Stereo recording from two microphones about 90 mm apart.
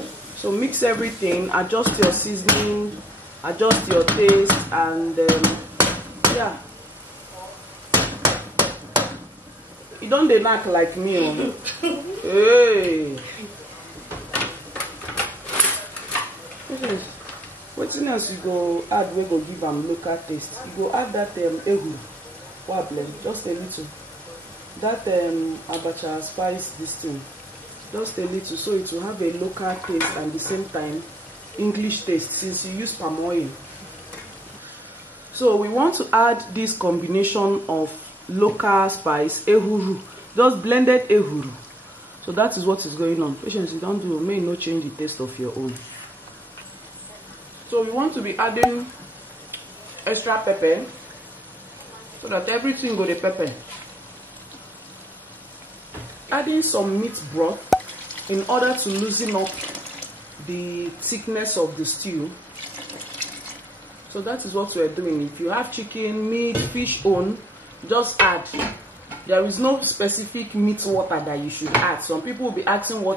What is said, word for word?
So mix everything, adjust your seasoning, adjust your taste, and um, yeah. You don't dey knack like me. Hey. What else you go add? We go give them local taste. You go add that um, ehu, wable, just a little. That um, abacha spice, this thing, just a little, so it will have a local taste and at the same time English taste, since you use palm oil. So we want to add this combination of local spice, ehuru, just blended ehuru. So that is what is going on. Patience, you don't do, may not change the taste of your own. So we want to be adding extra pepper so that everything go the pepper. Adding some meat broth in order to loosen up the thickness of the stew. So that is what we are doing. If you have chicken, meat, fish on, just add. There is no specific meat water that you should add. Some people will be asking what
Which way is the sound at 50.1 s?
20° right (ahead or behind).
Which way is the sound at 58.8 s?
20° left (ahead or behind).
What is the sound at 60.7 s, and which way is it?
Speech, 20° right (ahead or behind).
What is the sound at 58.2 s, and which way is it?
Speech, 20° right (ahead or behind).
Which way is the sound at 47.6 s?
20° right (ahead or behind).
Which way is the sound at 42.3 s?
20° right (ahead or behind).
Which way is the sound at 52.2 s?
20° right (ahead or behind).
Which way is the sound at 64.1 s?
20° right (ahead or behind).